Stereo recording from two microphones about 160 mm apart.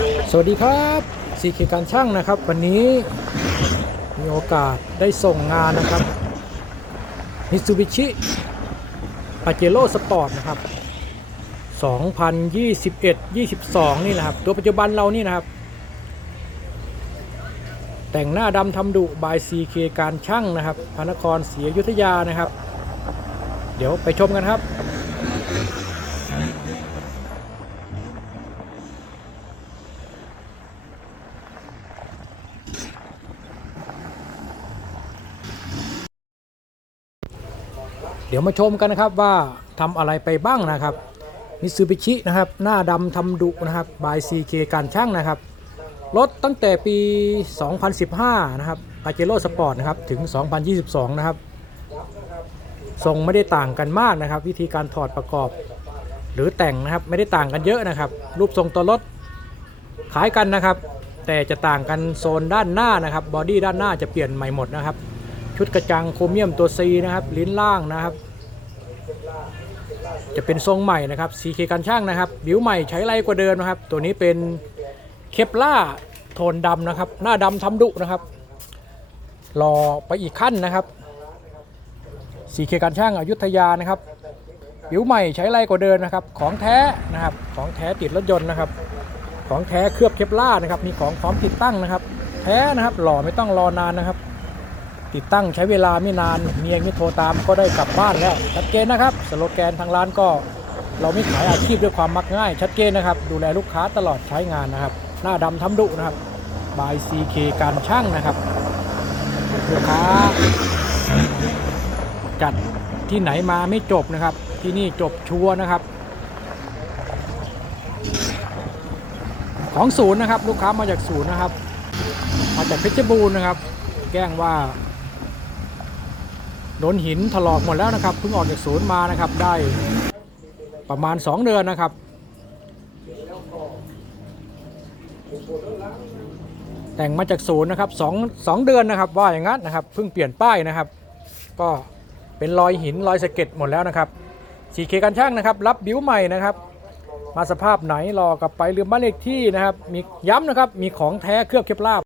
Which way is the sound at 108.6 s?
20° right (ahead or behind).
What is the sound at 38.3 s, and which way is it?
Speech, 25° left (ahead or behind).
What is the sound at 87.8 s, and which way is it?
Speech, 10° left (ahead or behind).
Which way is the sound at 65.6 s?
10° left (ahead or behind).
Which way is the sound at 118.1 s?
Centre (ahead or behind).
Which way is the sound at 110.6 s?
20° right (ahead or behind).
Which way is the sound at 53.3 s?
15° left (ahead or behind).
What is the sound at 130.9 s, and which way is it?
Speech, 10° left (ahead or behind).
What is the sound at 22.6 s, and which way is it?
Vehicle, 25° right (ahead or behind).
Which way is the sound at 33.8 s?
35° right (ahead or behind).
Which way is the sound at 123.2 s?
5° left (ahead or behind).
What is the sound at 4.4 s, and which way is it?
Speech, 20° left (ahead or behind).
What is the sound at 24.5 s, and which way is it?
Vehicle, 20° right (ahead or behind).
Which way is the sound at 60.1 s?
10° left (ahead or behind).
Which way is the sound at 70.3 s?
10° left (ahead or behind).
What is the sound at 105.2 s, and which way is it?
Speech, 10° left (ahead or behind).